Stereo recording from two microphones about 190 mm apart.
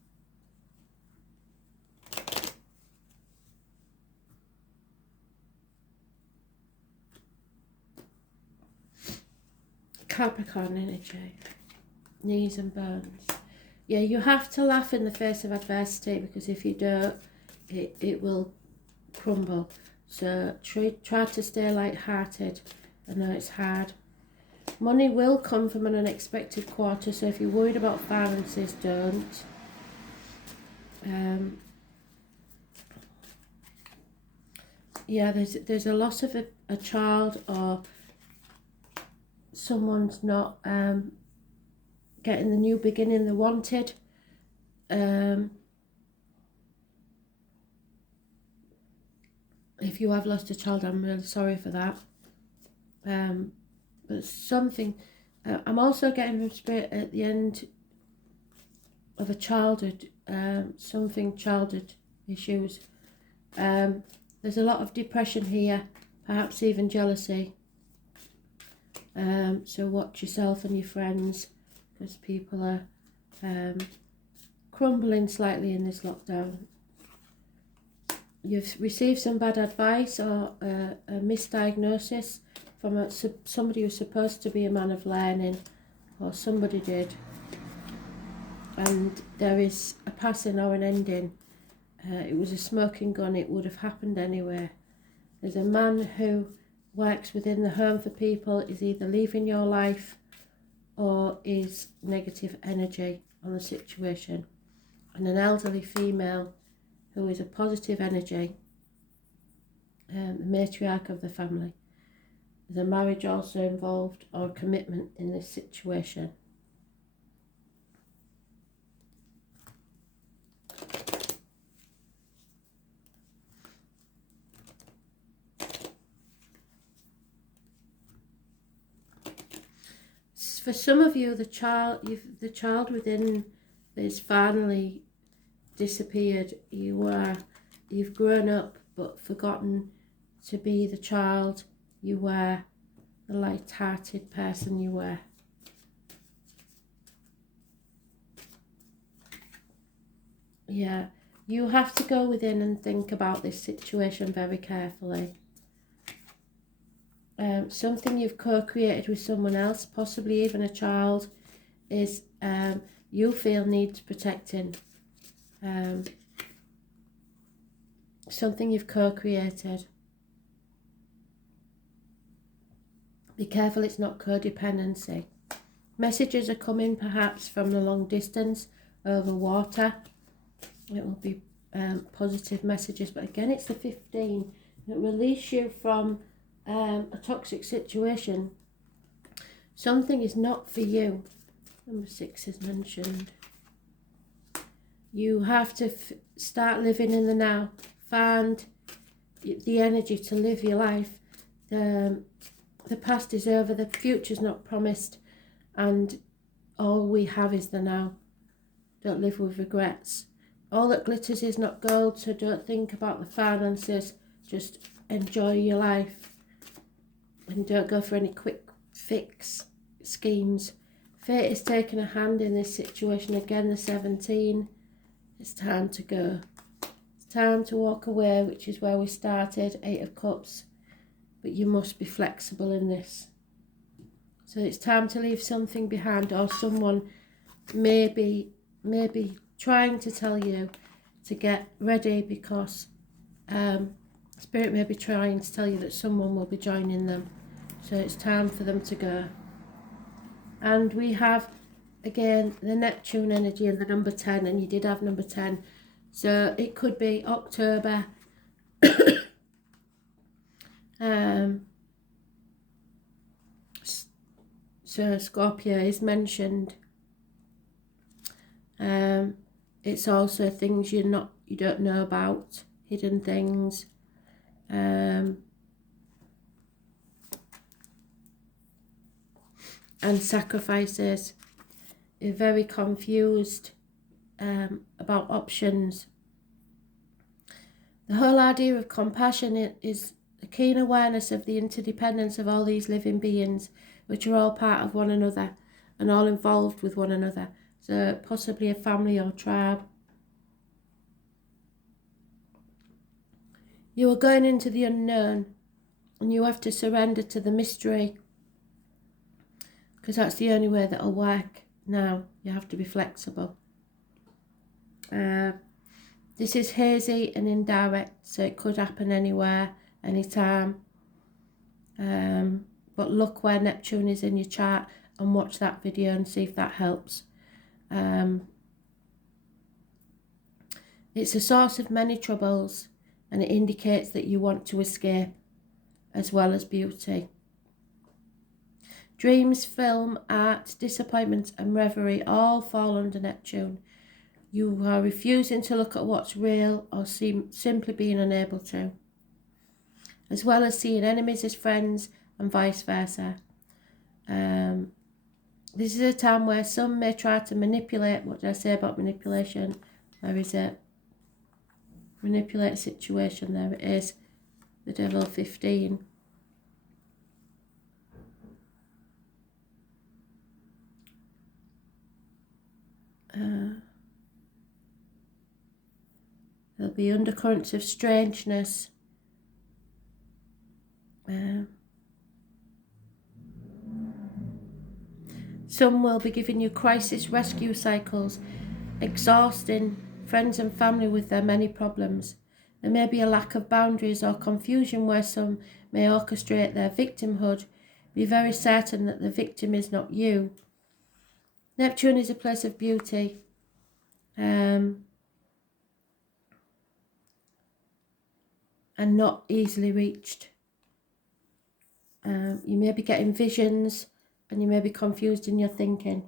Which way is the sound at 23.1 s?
50° left (ahead or behind).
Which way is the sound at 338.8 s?
50° left (ahead or behind).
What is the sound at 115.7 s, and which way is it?
Speech, 50° left (ahead or behind).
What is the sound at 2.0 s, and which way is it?
Typewriter, 30° left (ahead or behind).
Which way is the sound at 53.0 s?
50° left (ahead or behind).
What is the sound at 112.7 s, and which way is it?
Speech, 50° left (ahead or behind).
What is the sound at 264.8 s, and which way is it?
A woman's voice, 50° left (ahead or behind).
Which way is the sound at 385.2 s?
50° left (ahead or behind).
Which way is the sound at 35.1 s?
50° left (ahead or behind).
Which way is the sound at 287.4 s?
50° left (ahead or behind).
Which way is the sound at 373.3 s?
50° left (ahead or behind).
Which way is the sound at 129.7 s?
55° left (ahead or behind).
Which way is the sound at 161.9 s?
50° left (ahead or behind).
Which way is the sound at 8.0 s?
20° left (ahead or behind).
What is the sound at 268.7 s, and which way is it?
Speech, 55° left (ahead or behind).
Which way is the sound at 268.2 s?
55° left (ahead or behind).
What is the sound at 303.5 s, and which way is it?
Speech, 55° left (ahead or behind).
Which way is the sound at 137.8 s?
55° left (ahead or behind).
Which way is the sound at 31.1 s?
50° left (ahead or behind).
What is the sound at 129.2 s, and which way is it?
Crushing, 30° left (ahead or behind).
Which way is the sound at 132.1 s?
55° left (ahead or behind).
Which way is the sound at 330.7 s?
50° left (ahead or behind).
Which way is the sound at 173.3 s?
50° left (ahead or behind).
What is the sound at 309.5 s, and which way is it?
Speech, 50° left (ahead or behind).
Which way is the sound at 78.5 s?
50° left (ahead or behind).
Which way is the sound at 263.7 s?
50° left (ahead or behind).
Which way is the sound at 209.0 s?
50° left (ahead or behind).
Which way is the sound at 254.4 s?
50° left (ahead or behind).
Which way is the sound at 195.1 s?
50° left (ahead or behind).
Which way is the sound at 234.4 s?
50° left (ahead or behind).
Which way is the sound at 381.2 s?
50° left (ahead or behind).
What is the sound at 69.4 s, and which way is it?
Speech, 50° left (ahead or behind).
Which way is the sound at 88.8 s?
50° left (ahead or behind).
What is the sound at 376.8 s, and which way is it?
A woman's voice, 50° left (ahead or behind).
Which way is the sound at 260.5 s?
50° left (ahead or behind).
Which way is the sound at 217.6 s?
50° left (ahead or behind).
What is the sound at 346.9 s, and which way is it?
Speech, 50° left (ahead or behind).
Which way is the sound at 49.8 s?
50° left (ahead or behind).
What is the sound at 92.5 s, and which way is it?
Speech, 50° left (ahead or behind).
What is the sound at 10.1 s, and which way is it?
A woman's voice, 50° left (ahead or behind).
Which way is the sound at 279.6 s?
55° left (ahead or behind).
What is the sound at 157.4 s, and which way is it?
Speech, 50° left (ahead or behind).